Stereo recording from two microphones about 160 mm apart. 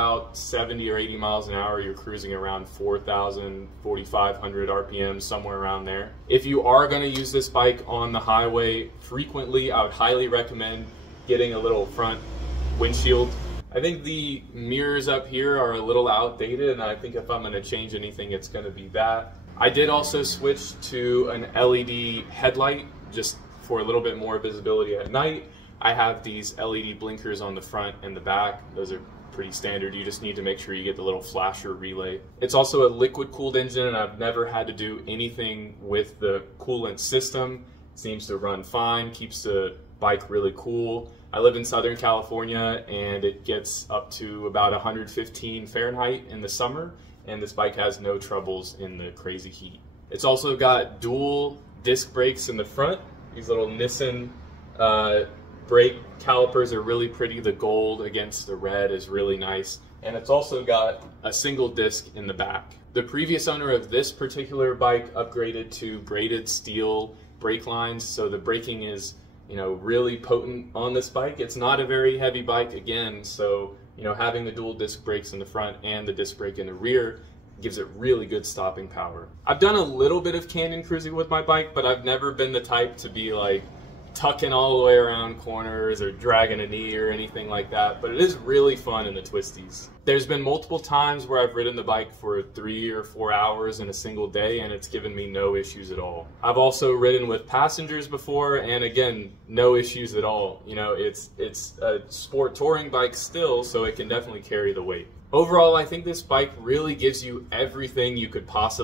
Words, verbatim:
about seventy or eighty miles an hour, you're cruising around four thousand, forty-five hundred R P M, somewhere around there. If you are going to use this bike on the highway frequently, I would highly recommend getting a little front windshield. I think the mirrors up here are a little outdated, and I think if I'm going to change anything, it's going to be that. I did also switch to an L E D headlight just for a little bit more visibility at night. I have these L E D blinkers on the front and the back. Those are pretty standard. You just need to make sure you get the little flasher relay. It's also a liquid cooled engine, and I've never had to do anything with the coolant system. It seems to run fine, keeps the bike really cool. I live in Southern California, and it gets up to about one hundred fifteen Fahrenheit in the summer, and this bike has no troubles in the crazy heat. It's also got dual disc brakes in the front. These little Nissan uh, brake calipers are really pretty. The gold against the red is really nice. And it's also got a single disc in the back. The previous owner of this particular bike upgraded to braided steel brake lines, so the braking is, you know, really potent on this bike. It's not a very heavy bike again, so, you know, having the dual disc brakes in the front and the disc brake in the rear gives it really good stopping power. I've done a little bit of canyon cruising with my bike, but I've never been the type to be like tucking all the way around corners or dragging a knee or anything like that, but it is really fun in the twisties. There's been multiple times where I've ridden the bike for three or four hours in a single day, and it's given me no issues at all. I've also ridden with passengers before, and again, no issues at all. You know, it's, it's a sport touring bike still, so it can definitely carry the weight. Overall, I think this bike really gives you everything you could possibly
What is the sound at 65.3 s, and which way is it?
Speech, 25° left (ahead or behind).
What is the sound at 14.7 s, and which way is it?
Speech, 30° left (ahead or behind).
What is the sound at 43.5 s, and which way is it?
Speech, 25° left (ahead or behind).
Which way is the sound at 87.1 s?
25° left (ahead or behind).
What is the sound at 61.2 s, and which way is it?
Speech, 30° left (ahead or behind).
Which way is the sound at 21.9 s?
25° left (ahead or behind).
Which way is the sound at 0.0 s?
25° left (ahead or behind).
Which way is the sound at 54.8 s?
15° left (ahead or behind).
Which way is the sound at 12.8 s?
25° left (ahead or behind).